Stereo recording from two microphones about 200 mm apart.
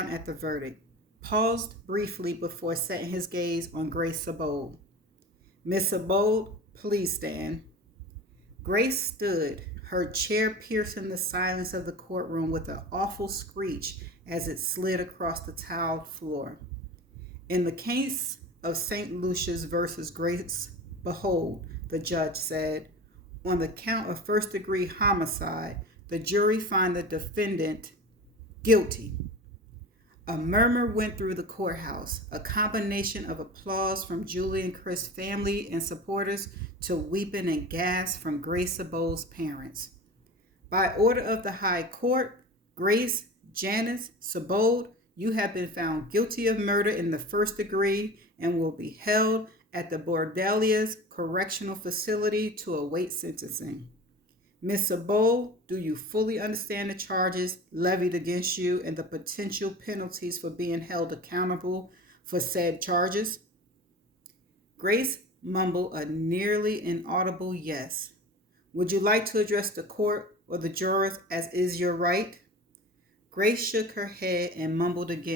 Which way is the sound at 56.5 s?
50° right (ahead or behind).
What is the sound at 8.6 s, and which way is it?
Speech, 55° right (ahead or behind).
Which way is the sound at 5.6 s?
50° right (ahead or behind).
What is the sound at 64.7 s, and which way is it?
Speech, 50° right (ahead or behind).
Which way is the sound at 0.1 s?
50° right (ahead or behind).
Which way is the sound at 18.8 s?
50° right (ahead or behind).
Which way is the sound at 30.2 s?
45° right (ahead or behind).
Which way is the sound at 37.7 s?
45° right (ahead or behind).